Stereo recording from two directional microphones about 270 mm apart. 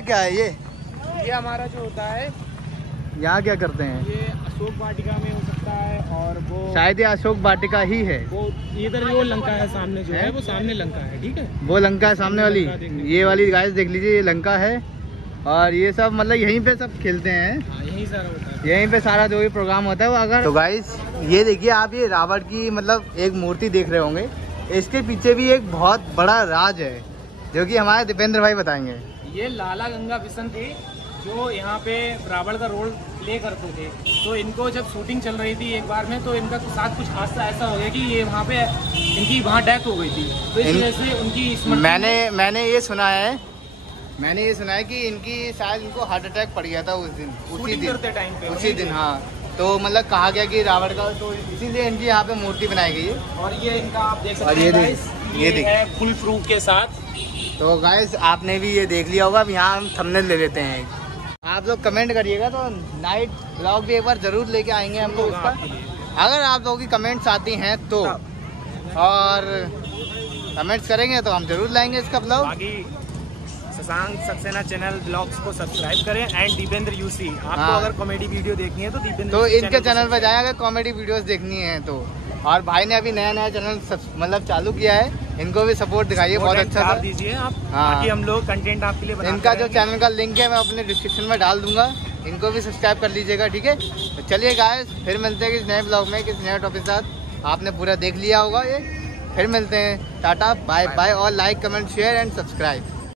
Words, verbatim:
क्या है ये ये हमारा जो होता है यहाँ क्या करते हैं? ये अशोक वाटिका में हो सकता है और वो शायद ये अशोक वाटिका ही है। वो इधर वो लंका है सामने जो है, वो सामने लंका है, ठीक है, वो लंका है सामने वाली, ये वाली गाइस देख लीजिए, ये लंका है। और ये सब मतलब यहीं पे सब खेलते हैं, यहीं सारा होता है, यहीं पे सारा जो भी प्रोग्राम होता है वो। अगर तो गाइस ये देखिए आप, ये रावण की मतलब एक मूर्ति देख रहे होंगे, इसके पीछे भी एक बहुत बड़ा राज है जो कि हमारे दीपेंद्र भाई बताएंगे। ये लाला गंगा बिशन थे जो यहाँ पे रावण का रोल प्ले करते थे। तो इनको जब शूटिंग चल रही थी एक बार में, तो इनका साथ कुछ हादसा ऐसा हो गया कि ये वहाँ पे इनकी वहाँ डेथ हो गई थी, तो इस वजह से उनकी मैंने मैंने ये सुना है मैंने ये सुना है कि इनकी शायद इनको हार्ट अटैक पड़ गया था उस दिन, उसी दिन करते टाइम पे उसी दिन हाँ। तो मतलब कहा गया कि रावण का, तो इसीलिए इनकी यहाँ पे मूर्ति बनाई गई है। और ये इनका आप देख सकते हैं गाइस, ये, ये है फुल प्रूफ के साथ। तो गाइस आपने भी ये देख लिया होगा। अब यहाँ हम थंबनेल ले लेते हैं, आप लोग कमेंट करिएगा, तो नाइट ब्लॉग भी एक बार जरूर लेके आएंगे हम लोग उसका, अगर आप लोगों की कमेंट्स आती हैं तो। और कमेंट्स करेंगे तो हम जरूर लाएंगे इसका ब्लॉग। बाकी शशांक सक्सेना चैनल ब्लॉग्स को सब्सक्राइब करें एंड दीपेंद्र यूसी। आपको हाँ। अगर कॉमेडी वीडियो देखनी है तो दीपेंद्र तो इनके चैनल पर जाएं अगर कॉमेडी वीडियोस देखनी है तो। और भाई ने अभी नया नया चैनल मतलब चालू किया है, इनको भी सपोर्ट दिखाइए, बहुत अच्छा दीजिए आप। हाँ। बाकी हम लोग कंटेंट आपके लिए बनाते इनका जो चैनल का लिंक है मैं अपने डिस्क्रिप्शन में डाल दूंगा, इनको भी सब्सक्राइब कर लीजिएगा, ठीक है। तो चलिए गाइस फिर मिलते हैं किसी नए ब्लॉग में किसी नए टॉपिक के साथ। आपने पूरा देख लिया होगा ये, फिर मिलते हैं, टाटा बाय बाय। और like comment share and subscribe.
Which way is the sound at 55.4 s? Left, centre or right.
Centre.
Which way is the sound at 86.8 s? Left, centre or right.
Centre.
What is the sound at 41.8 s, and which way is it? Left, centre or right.
Speech, centre.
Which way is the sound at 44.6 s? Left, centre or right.
Centre.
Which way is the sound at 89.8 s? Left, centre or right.
Centre.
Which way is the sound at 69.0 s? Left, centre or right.
Centre.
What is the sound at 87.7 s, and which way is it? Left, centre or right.
Speech, centre.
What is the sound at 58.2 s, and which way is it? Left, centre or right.
Speech, centre.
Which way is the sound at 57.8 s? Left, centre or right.
Centre.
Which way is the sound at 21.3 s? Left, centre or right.
Centre.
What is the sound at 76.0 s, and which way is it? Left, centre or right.
Speech, centre.